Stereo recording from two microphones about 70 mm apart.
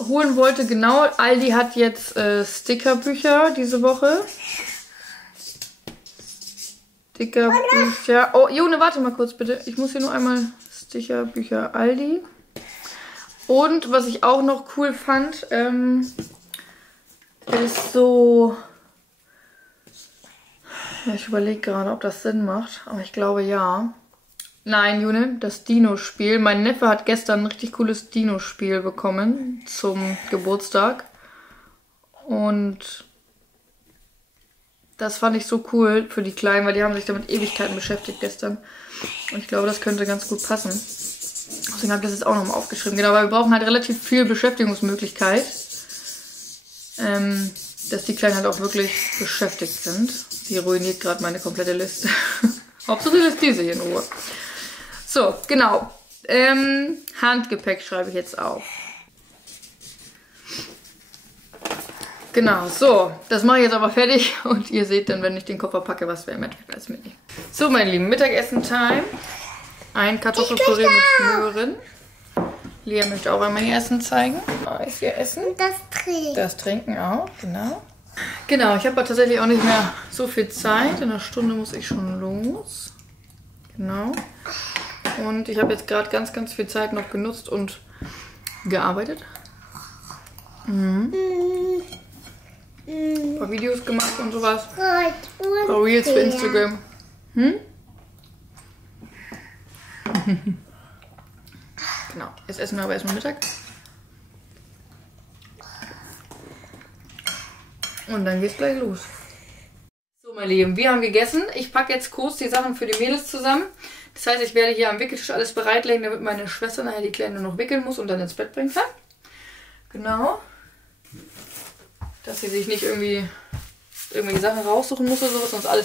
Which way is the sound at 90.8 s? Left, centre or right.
Centre.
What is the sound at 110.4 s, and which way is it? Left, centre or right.
Speech, centre.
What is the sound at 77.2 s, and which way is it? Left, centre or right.
Speech, centre.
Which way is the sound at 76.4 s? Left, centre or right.
Centre.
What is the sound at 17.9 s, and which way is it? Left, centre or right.
Speech, centre.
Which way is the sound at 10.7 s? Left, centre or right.
Centre.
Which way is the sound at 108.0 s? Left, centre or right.
Centre.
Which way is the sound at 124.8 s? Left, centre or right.
Centre.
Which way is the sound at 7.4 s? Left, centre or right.
Left.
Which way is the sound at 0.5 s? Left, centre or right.
Centre.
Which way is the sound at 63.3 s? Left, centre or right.
Centre.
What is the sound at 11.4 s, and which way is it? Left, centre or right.
Speech, centre.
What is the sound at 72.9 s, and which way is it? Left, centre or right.
Speech, centre.